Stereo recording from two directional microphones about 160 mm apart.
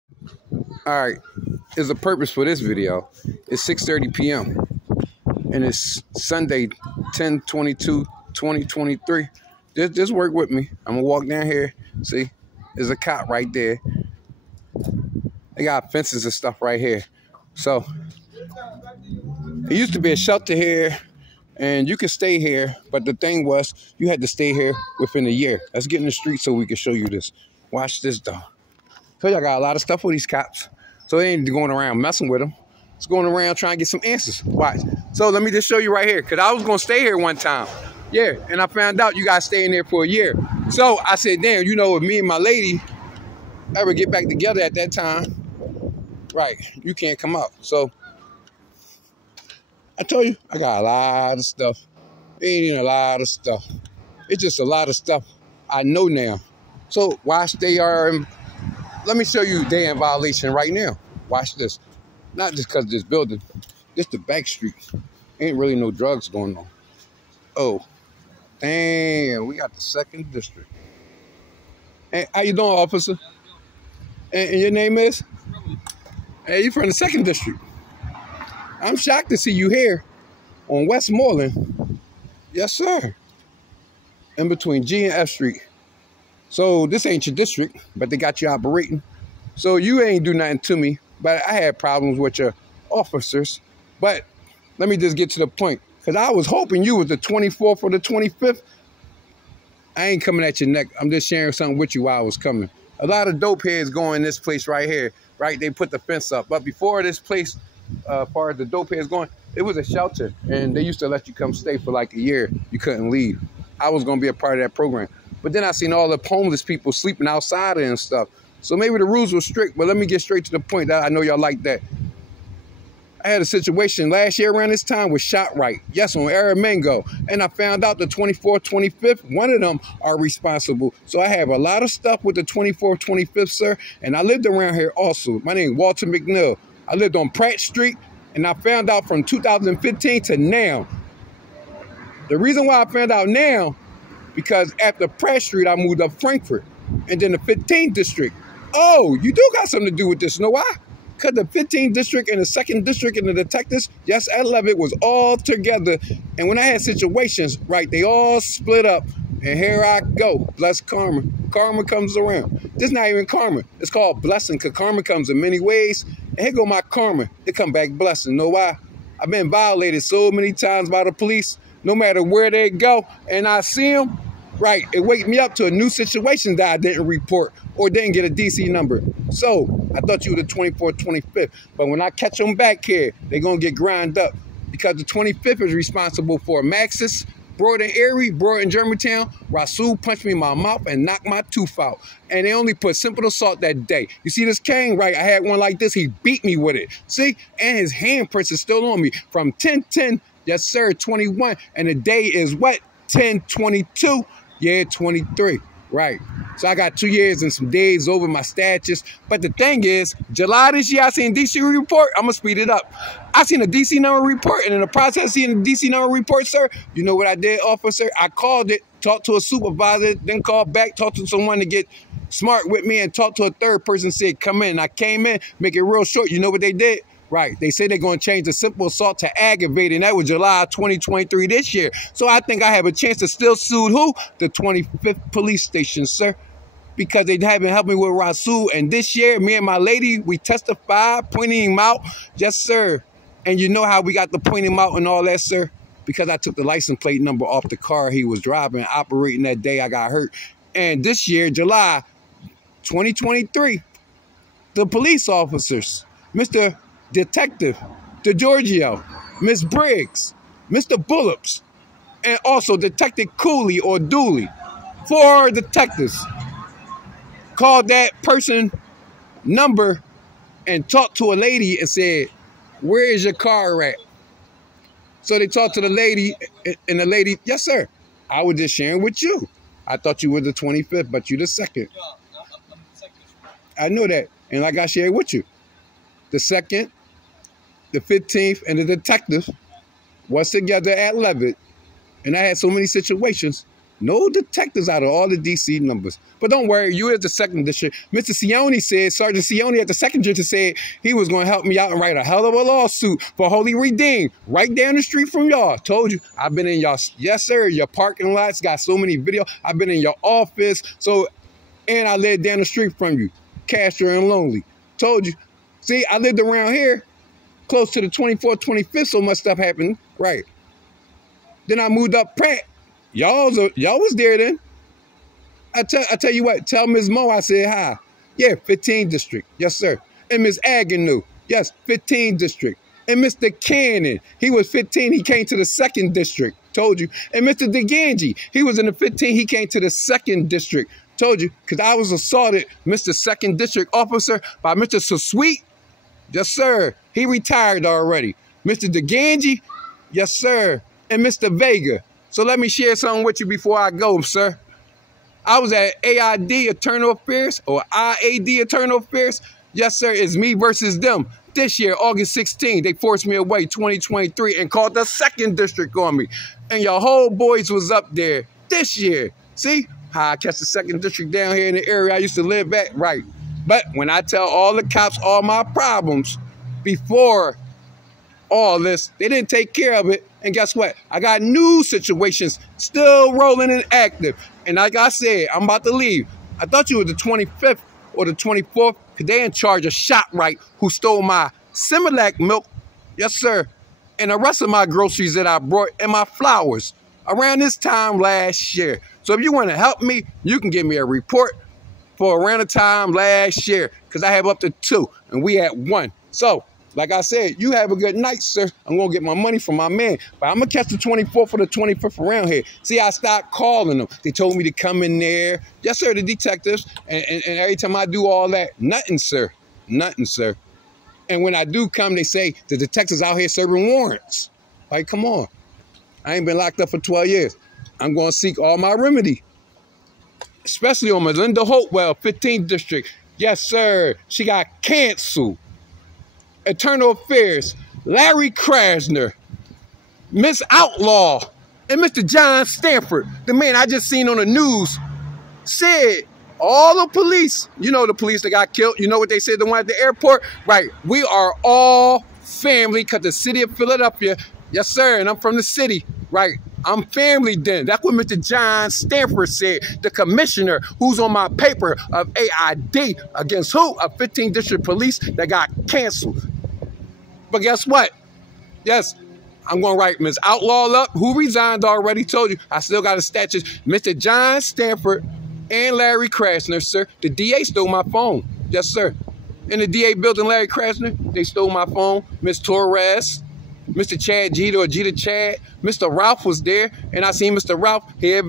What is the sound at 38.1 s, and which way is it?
Speech, 20° left (ahead or behind).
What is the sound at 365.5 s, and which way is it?
Speech, 20° left (ahead or behind).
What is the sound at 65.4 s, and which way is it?
Speech, 40° left (ahead or behind).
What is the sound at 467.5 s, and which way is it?
A man's voice, 35° left (ahead or behind).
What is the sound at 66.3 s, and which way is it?
Speech, 50° left (ahead or behind).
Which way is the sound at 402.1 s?
40° left (ahead or behind).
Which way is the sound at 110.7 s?
5° left (ahead or behind).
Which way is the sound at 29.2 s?
35° left (ahead or behind).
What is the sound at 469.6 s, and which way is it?
A man's voice, 45° left (ahead or behind).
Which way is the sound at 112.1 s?
65° left (ahead or behind).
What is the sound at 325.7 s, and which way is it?
Speech, 65° left (ahead or behind).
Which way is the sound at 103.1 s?
35° left (ahead or behind).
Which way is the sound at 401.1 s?
20° left (ahead or behind).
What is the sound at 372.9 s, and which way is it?
Speech, 25° left (ahead or behind).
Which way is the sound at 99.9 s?
70° left (ahead or behind).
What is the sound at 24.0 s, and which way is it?
Speech, 50° left (ahead or behind).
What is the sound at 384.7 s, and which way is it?
Speech, 35° left (ahead or behind).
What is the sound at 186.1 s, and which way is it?
Speech, 80° left.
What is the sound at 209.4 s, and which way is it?
Speech, 45° left (ahead or behind).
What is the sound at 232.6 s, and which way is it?
Speech, 45° left (ahead or behind).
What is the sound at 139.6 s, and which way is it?
Speech, 60° left (ahead or behind).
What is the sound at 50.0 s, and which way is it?
Speech, 50° left (ahead or behind).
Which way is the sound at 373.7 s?
45° left (ahead or behind).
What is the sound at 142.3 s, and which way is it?
Speech, 65° left (ahead or behind).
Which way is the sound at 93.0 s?
45° left (ahead or behind).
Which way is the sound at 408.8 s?
50° left (ahead or behind).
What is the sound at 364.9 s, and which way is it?
Music, 5° left (ahead or behind).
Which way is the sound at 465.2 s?
20° left (ahead or behind).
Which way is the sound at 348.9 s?
50° left (ahead or behind).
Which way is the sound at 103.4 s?
10° left (ahead or behind).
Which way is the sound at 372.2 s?
45° left (ahead or behind).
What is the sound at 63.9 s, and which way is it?
Speech, 50° left (ahead or behind).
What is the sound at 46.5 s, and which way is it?
Speech, 45° left (ahead or behind).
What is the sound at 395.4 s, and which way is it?
Speech, 30° left (ahead or behind).